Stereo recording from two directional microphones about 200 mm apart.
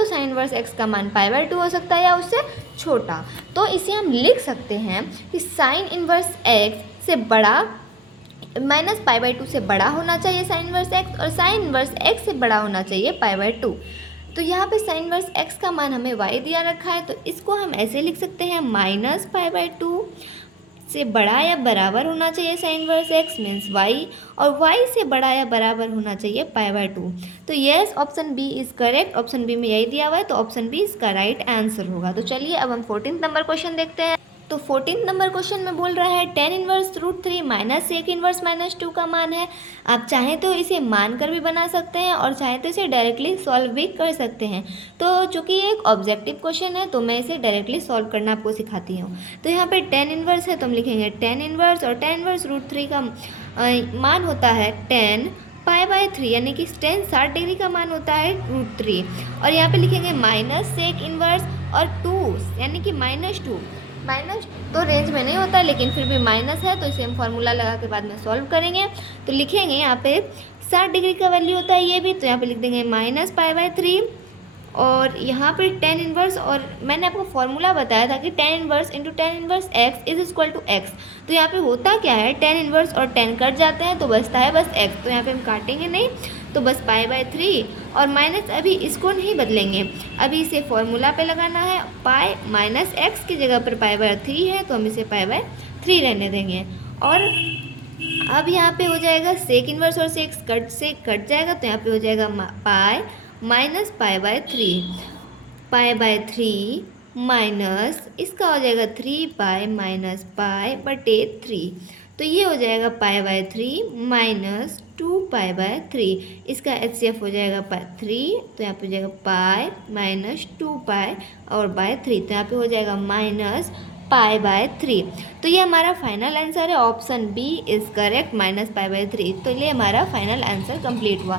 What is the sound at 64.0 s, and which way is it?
A woman's voice, 15° right (ahead or behind).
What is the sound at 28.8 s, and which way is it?
A woman's voice, 30° right (ahead or behind).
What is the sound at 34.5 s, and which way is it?
A woman's voice, 30° right (ahead or behind).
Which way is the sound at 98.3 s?
40° right (ahead or behind).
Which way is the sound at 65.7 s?
25° right (ahead or behind).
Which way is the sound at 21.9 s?
35° right (ahead or behind).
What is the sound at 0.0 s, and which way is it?
A woman's voice, 25° right (ahead or behind).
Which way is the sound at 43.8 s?
30° right (ahead or behind).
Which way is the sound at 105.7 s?
40° right (ahead or behind).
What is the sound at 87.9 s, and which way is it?
A woman's voice, 40° right (ahead or behind).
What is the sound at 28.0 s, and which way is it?
A woman's voice, 15° right (ahead or behind).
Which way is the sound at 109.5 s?
40° right (ahead or behind).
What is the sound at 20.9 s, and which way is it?
A woman's voice, 35° right (ahead or behind).